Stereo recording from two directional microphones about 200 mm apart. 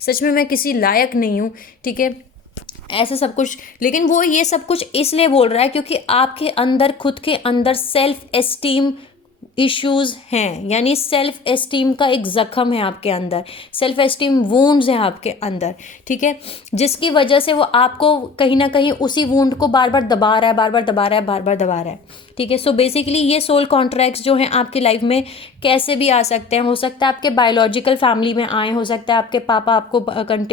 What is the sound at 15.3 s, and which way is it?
Speech, 30° left (ahead or behind).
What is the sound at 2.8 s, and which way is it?
A woman's voice, 25° left (ahead or behind).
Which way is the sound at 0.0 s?
45° left (ahead or behind).